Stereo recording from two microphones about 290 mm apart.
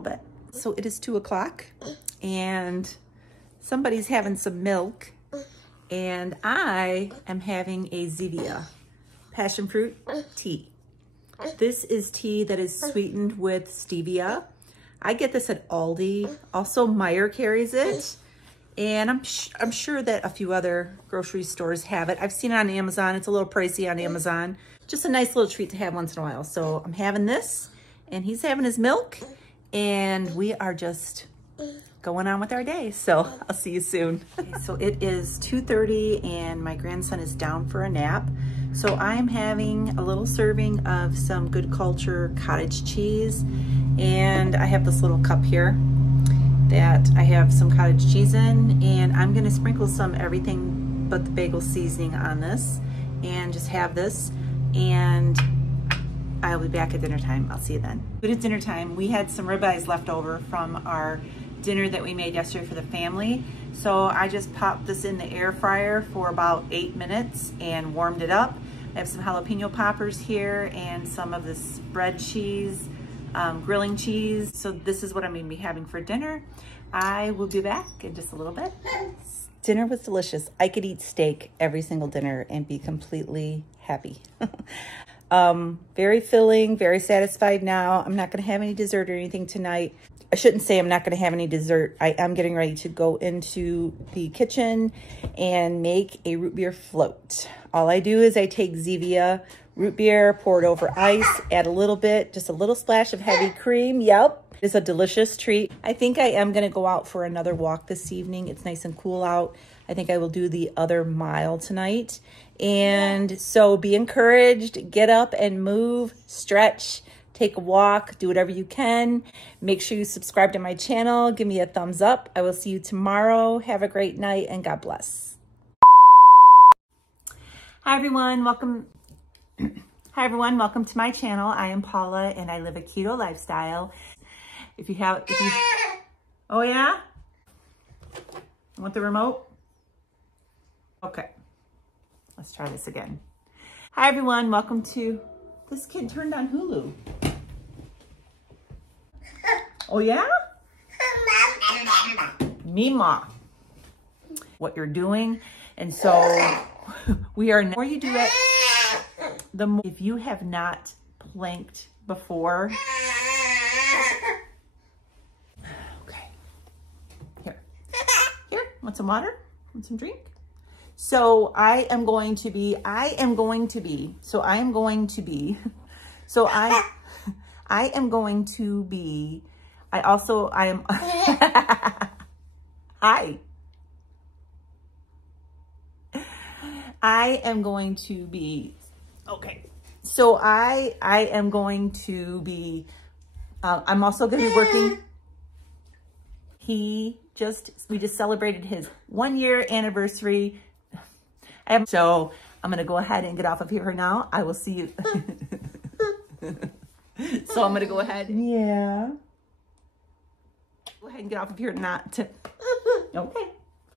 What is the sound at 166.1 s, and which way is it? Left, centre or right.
Whispering, centre.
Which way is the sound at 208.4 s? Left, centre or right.
Centre.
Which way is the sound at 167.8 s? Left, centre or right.
Left.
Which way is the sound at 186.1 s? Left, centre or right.
Centre.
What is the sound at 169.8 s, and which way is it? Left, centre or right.
A woman's voice, centre.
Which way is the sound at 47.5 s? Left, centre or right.
Centre.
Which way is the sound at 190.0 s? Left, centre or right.
Centre.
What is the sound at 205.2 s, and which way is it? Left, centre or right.
Laughter, centre.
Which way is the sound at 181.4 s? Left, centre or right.
Centre.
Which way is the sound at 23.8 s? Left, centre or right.
Centre.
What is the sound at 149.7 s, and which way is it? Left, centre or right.
Speech, centre.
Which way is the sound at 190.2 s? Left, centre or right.
Centre.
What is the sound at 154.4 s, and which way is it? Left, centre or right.
Speech, centre.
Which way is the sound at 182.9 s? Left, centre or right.
Centre.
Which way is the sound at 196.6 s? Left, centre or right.
Centre.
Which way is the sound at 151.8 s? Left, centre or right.
Left.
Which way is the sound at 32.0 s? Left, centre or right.
Centre.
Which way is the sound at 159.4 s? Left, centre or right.
Centre.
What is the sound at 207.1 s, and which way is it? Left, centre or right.
Speech, centre.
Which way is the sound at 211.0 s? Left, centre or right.
Centre.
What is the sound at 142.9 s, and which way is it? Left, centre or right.
A woman's voice, centre.